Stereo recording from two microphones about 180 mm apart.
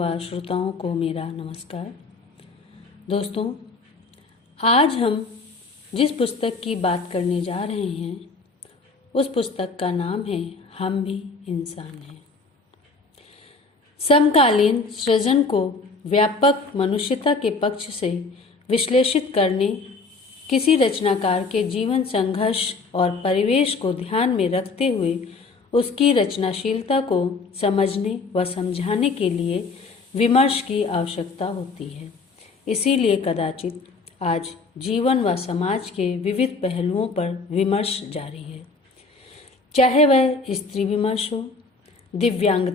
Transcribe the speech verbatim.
श्रोताओं को मेरा नमस्कार। दोस्तों, आज हम जिस पुस्तक की बात करने जा रहे हैं उस पुस्तक का नाम है हम भी इंसान हैं। समकालीन सृजन को व्यापक मनुष्यता के पक्ष से विश्लेषित करने, किसी रचनाकार के जीवन संघर्ष और परिवेश को ध्यान में रखते हुए उसकी रचनाशीलता को समझने व समझाने के लिए विमर्श की आवश्यकता होती है। इसीलिए कदाचित आज जीवन व समाज के विविध पहलुओं पर विमर्श जारी है, चाहे वह स्त्री विमर्श हो, दिव्यांग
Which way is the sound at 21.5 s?
30° left (ahead or behind).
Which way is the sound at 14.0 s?
30° left (ahead or behind).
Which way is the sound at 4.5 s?
35° left (ahead or behind).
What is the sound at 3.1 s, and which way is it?
A woman's voice, 30° left (ahead or behind).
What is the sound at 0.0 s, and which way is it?
A woman's voice, 35° left (ahead or behind).